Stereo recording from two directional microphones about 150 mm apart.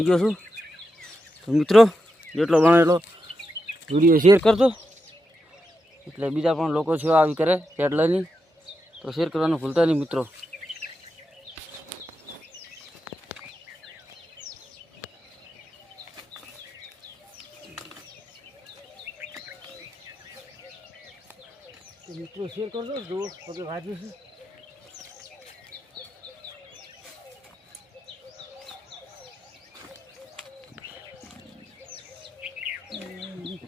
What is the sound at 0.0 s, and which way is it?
Speech, 5° left (ahead or behind).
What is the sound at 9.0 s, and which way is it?
Speech, centre (ahead or behind).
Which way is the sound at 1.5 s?
Centre (ahead or behind).